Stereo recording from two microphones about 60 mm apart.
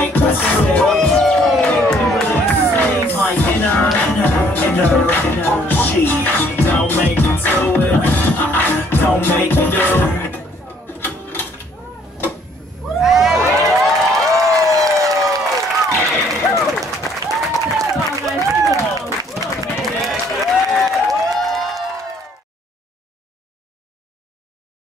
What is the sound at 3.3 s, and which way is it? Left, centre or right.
Music, left.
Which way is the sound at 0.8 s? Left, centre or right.
Centre.